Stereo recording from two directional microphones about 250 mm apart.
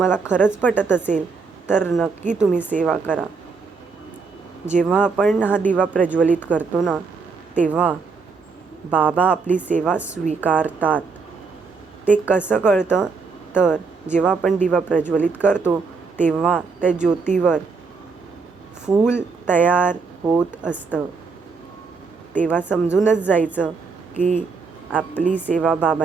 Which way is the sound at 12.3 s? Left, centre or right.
Right.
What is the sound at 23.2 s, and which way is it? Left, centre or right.
Speech, centre.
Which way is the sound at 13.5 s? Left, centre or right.
Centre.